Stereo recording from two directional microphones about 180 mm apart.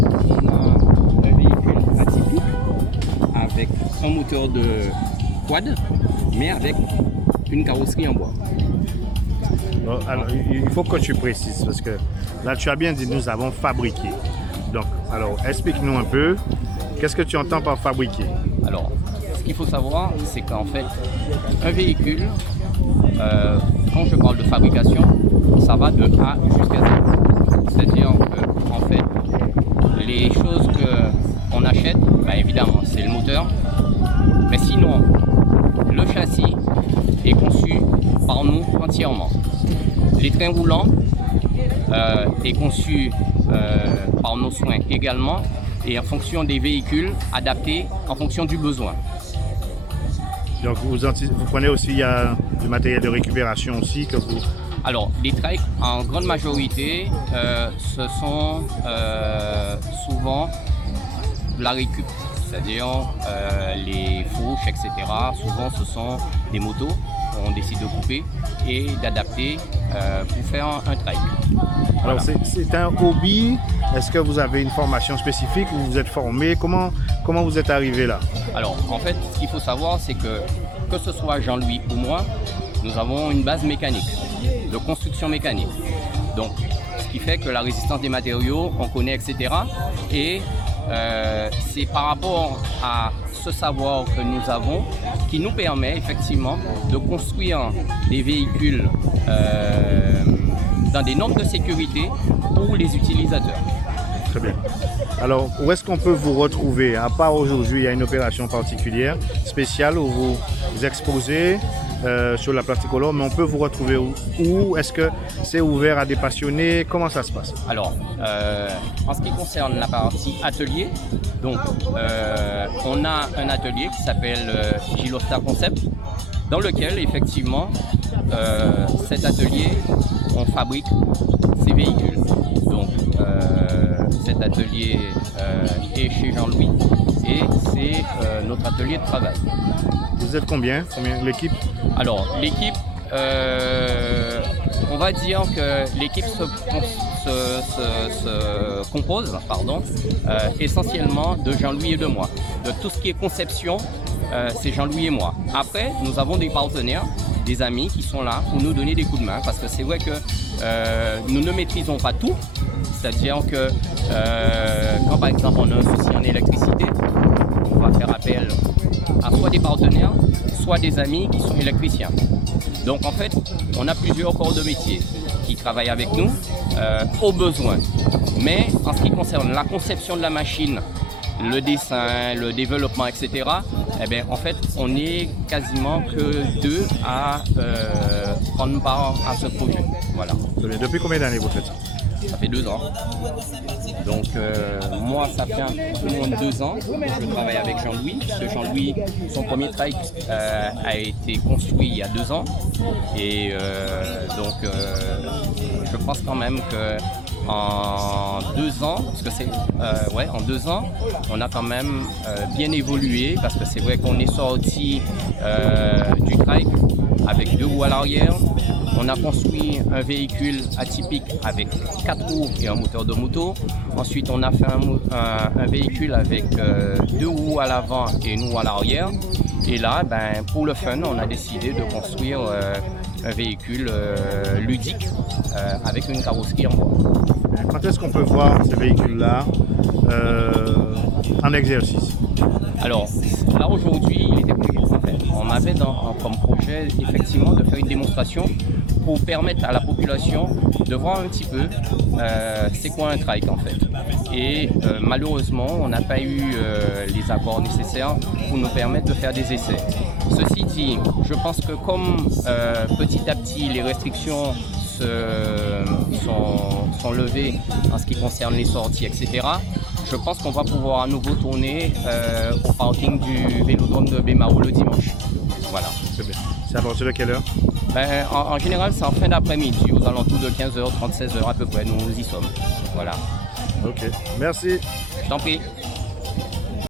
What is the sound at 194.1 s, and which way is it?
Speech, 15° right (ahead or behind).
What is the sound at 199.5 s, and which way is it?
Speech, 20° right (ahead or behind).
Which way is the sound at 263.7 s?
5° left (ahead or behind).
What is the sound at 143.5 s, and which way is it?
Music, centre (ahead or behind).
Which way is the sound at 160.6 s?
5° left (ahead or behind).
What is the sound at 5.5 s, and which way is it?
Speech, 60° left (ahead or behind).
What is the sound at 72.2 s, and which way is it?
Speech, 10° left (ahead or behind).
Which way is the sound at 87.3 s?
10° left (ahead or behind).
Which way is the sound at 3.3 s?
50° left (ahead or behind).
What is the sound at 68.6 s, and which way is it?
Speech, centre (ahead or behind).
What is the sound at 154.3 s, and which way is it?
Speech, 5° left (ahead or behind).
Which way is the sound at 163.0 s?
5° left (ahead or behind).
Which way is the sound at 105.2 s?
Centre (ahead or behind).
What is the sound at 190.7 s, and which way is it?
Speech, centre (ahead or behind).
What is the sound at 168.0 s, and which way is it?
Speech, 10° left (ahead or behind).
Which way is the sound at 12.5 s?
Centre (ahead or behind).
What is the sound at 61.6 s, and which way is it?
Speech, 5° left (ahead or behind).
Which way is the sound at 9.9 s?
Centre (ahead or behind).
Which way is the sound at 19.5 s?
5° left (ahead or behind).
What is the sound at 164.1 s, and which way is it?
Speech, centre (ahead or behind).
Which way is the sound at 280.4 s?
10° left (ahead or behind).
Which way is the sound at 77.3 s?
5° left (ahead or behind).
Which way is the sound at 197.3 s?
45° right (ahead or behind).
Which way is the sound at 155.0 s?
5° left (ahead or behind).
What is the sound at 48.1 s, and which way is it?
Speech, 5° left (ahead or behind).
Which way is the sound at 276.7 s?
Centre (ahead or behind).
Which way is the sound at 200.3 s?
Centre (ahead or behind).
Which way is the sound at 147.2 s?
10° left (ahead or behind).